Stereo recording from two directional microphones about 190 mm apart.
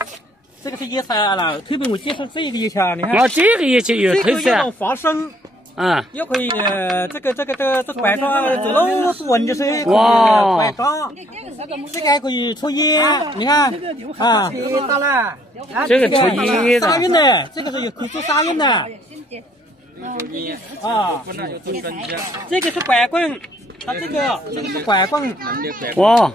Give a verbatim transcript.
这个是野菜了，特别我介绍这个野菜，你看。哦，这个也就有特色。这个有花生。嗯。又可以这个这个这个这个拐杖，这老是闻就是哇。拐杖。这个还可以抽烟，你看啊，大了。这个抽烟的。沙运的，这个是有可以做沙运的。啊，这个是拐棍。它这个这个是拐棍，哇，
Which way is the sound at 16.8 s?
20° left (ahead or behind).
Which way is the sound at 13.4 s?
20° left (ahead or behind).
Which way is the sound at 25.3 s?
50° right (ahead or behind).